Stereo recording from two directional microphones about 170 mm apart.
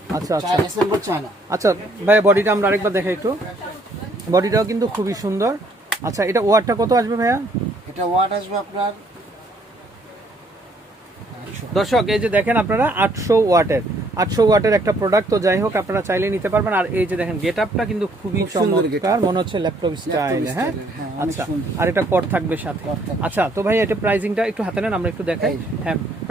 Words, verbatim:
আচ্ছা আচ্ছা December China. আচ্ছা ভাই বডিটা আমরা আরেকবার দেখাই একটু, বডিটাও কিন্তু খুবই সুন্দর। আচ্ছা এটা ওয়াটটা কত আসবে ভাইয়া? এটা ওয়াট আসবে আপনার দর্শক এই যে দেখেন আপনারা আটশো ওয়াটের আটশো ওয়াটের একটা প্রোডাক্ট। তো যাই হোক আপনারা চাইলে নিতে পারবেন। আর এই যে দেখেন গেটআপটা কিন্তু খুবই চমৎকার, মনে হচ্ছে ল্যাপটপ স্টাইল। হ্যাঁ আচ্ছা আর এটা কট থাকবে সাথে। আচ্ছা তো ভাই এটা প্রাইসিংটা একটু হাতে নেন আমরা একটু দেখাই। হ্যাঁ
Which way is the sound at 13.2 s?
20° right (ahead or behind).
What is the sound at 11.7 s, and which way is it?
Speech, centre (ahead or behind).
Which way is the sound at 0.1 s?
20° right (ahead or behind).